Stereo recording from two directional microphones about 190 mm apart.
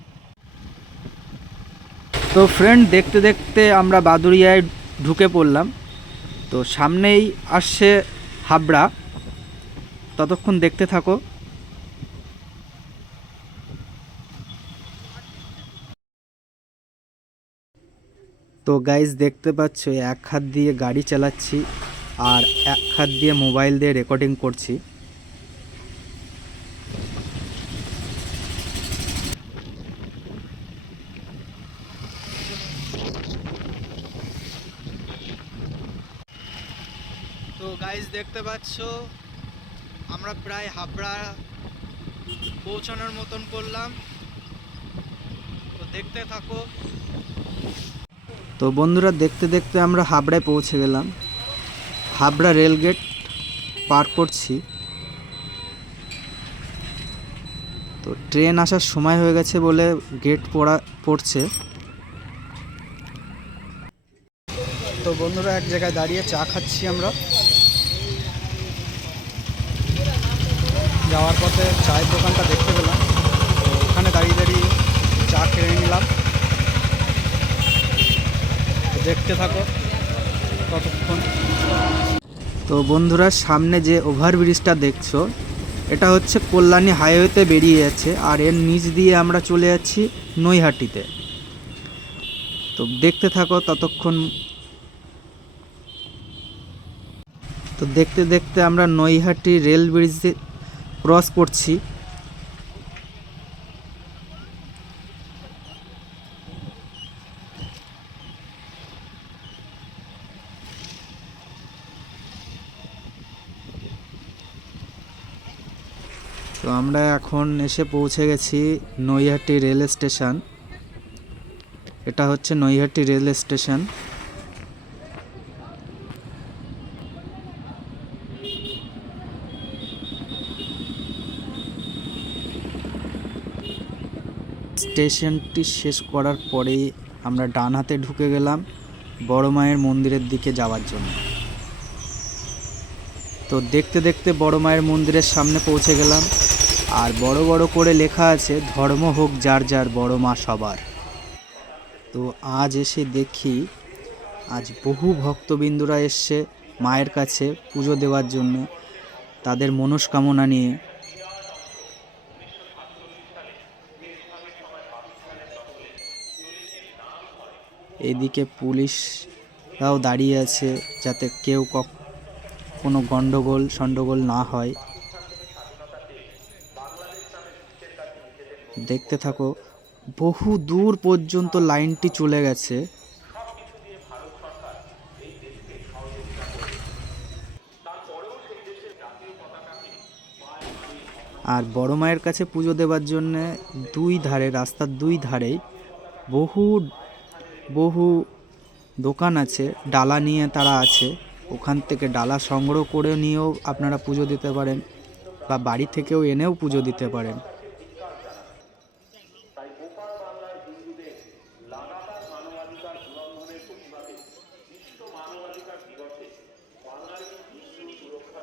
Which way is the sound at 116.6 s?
20° right (ahead or behind).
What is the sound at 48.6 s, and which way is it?
Speech, 20° right (ahead or behind).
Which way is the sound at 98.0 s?
15° right (ahead or behind).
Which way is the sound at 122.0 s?
20° right (ahead or behind).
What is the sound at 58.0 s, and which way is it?
Speech, 20° right (ahead or behind).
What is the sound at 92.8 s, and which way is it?
Speech, 15° right (ahead or behind).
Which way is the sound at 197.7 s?
10° right (ahead or behind).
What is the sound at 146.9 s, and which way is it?
Speech, 15° right (ahead or behind).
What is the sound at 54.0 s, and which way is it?
Speech, 30° right (ahead or behind).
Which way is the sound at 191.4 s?
15° right (ahead or behind).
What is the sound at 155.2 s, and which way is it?
A man's voice, 15° right (ahead or behind).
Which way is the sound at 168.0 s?
15° right (ahead or behind).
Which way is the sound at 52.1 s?
20° right (ahead or behind).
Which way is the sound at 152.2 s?
20° right (ahead or behind).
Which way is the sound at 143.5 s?
15° right (ahead or behind).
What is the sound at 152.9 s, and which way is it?
Speech, 20° right (ahead or behind).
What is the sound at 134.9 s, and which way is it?
Speech, 20° right (ahead or behind).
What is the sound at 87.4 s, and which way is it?
Speech, 15° right (ahead or behind).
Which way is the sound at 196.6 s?
10° right (ahead or behind).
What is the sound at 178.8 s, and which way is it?
Speech, 15° right (ahead or behind).